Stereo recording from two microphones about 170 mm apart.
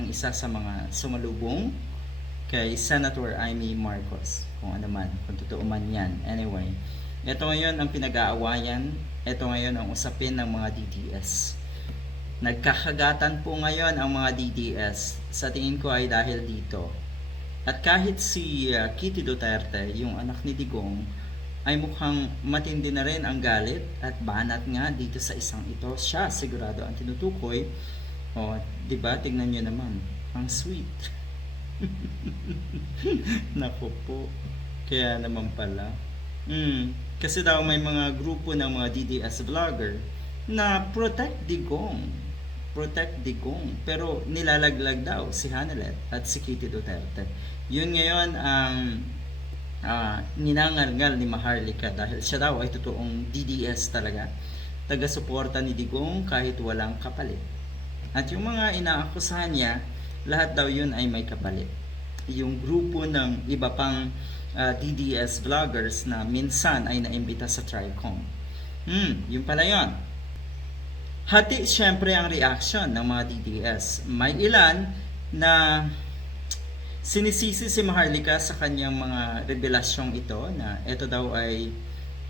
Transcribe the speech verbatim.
isa sa mga sumalubong kay Senator Amy Marcos, kung ano man, kung totoo man yan. Anyway, ito ngayon ang pinag-aawayan, ito ngayon ang usapin ng mga D D S. Nagkakagatan po ngayon ang mga D D S, sa tingin ko ay dahil dito. At kahit si uh, Kitty Duterte, yung anak ni Digong, ay mukhang matindi na rin ang galit at banat nga dito sa isang ito. Siya sigurado ang tinutukoy. O, diba? Tignan nyo naman. Ang sweet. Naku po. Kaya naman pala. Mm, kasi daw may mga grupo ng mga D D S vlogger na protect Digong. Protect Digong. Pero nilalaglag daw si Hanelet at si Kitty Duterte. Yun ngayon ang uh, ninangalngal ni Maharlika dahil siya daw ay totoong D D S talaga. Taga-suporta ni Digong kahit walang kapalit. At yung mga inaakusahan niya, lahat daw yun ay may kapalit. Yung grupo ng iba pang uh, D D S vloggers na minsan ay naimbita sa TRICOM. Hmm, yun pala yun. Hati syempre ang reaction ng mga D D S. May ilan na sinisisi si Maharlika sa kanyang mga revelasyong ito na ito daw ay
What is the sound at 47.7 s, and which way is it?
Speech, 20° left (ahead or behind).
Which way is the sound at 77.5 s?
20° left (ahead or behind).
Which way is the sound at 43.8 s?
20° left (ahead or behind).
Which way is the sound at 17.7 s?
25° left (ahead or behind).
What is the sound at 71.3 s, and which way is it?
Speech, 25° left (ahead or behind).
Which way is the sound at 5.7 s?
25° left (ahead or behind).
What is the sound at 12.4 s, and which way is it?
A man's voice, 25° left (ahead or behind).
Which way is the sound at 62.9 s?
25° left (ahead or behind).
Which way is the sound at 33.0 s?
20° left (ahead or behind).